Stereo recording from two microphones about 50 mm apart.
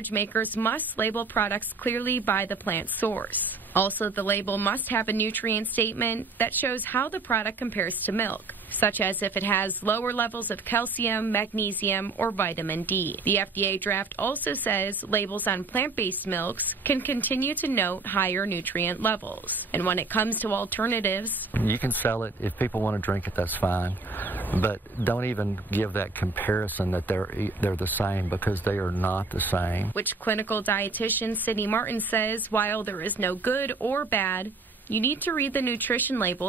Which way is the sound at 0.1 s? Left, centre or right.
Left.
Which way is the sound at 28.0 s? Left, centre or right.
Left.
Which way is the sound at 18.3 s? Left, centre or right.
Left.